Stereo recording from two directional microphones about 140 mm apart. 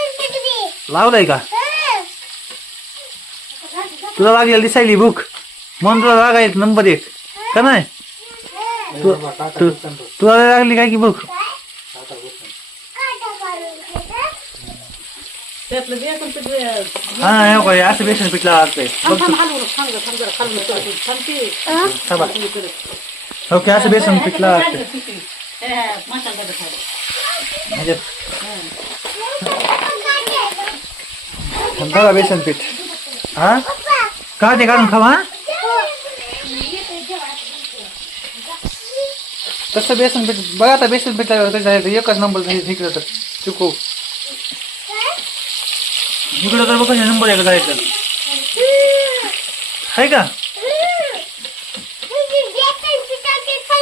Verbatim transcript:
लावलंय का तुला लागलेली दिसायली बुक म्हणून तुला लागायच नंबर एक का नाही तुला लागली काय की बुक हा हो काय असं बेसन पिठला लागतंय ओके असं बेसन पिठला लागतंय बघा बेसन पीठ हा का ते काढून खावा कसं बेसन पीठ बघा आता बेसन पीठ एकच नंबर इकडं तर चुकू इकडं तर बघा नंबर एक जायचं आहे का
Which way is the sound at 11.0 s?
Centre (ahead or behind).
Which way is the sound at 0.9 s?
10° left (ahead or behind).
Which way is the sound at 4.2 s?
15° left (ahead or behind).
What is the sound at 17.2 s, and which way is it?
Speech, 10° left (ahead or behind).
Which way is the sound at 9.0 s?
Centre (ahead or behind).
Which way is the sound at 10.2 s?
10° left (ahead or behind).